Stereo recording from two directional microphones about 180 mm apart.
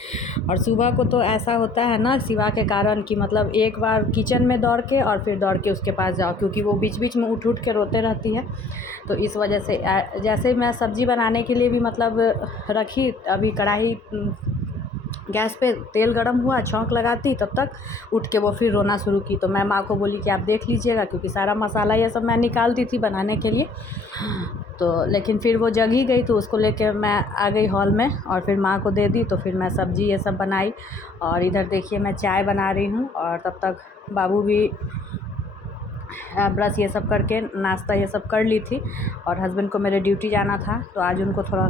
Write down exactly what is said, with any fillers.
और सुबह को तो ऐसा होता है ना शिवा के कारण कि मतलब एक बार किचन में दौड़ के और फिर दौड़ के उसके पास जाओ, क्योंकि वो बीच बीच में उठ उठ के रोते रहती है। तो इस वजह से जैसे मैं सब्ज़ी बनाने के लिए भी मतलब रखी, अभी कढ़ाई गैस पे तेल गरम हुआ, छौंक लगाती, तब तक उठ के वो फिर रोना शुरू की। तो मैं माँ को बोली कि आप देख लीजिएगा, क्योंकि सारा मसाला ये सब मैं निकाल दी थी बनाने के लिए। तो लेकिन फिर वो जग ही गई, तो उसको लेकर मैं आ गई हॉल में और फिर माँ को दे दी। तो फिर मैं सब्ज़ी ये सब बनाई और इधर देखिए मैं चाय बना रही हूँ। और तब तक बाबू भी ब्रश ये सब करके नाश्ता ये सब कर ली थी। और हस्बैंड को मेरे ड्यूटी जाना था, तो आज उनको थोड़ा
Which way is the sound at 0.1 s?
40° left (ahead or behind).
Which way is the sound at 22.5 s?
10° left (ahead or behind).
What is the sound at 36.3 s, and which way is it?
Speech, 10° left (ahead or behind).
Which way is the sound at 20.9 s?
15° left (ahead or behind).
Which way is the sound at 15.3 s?
15° left (ahead or behind).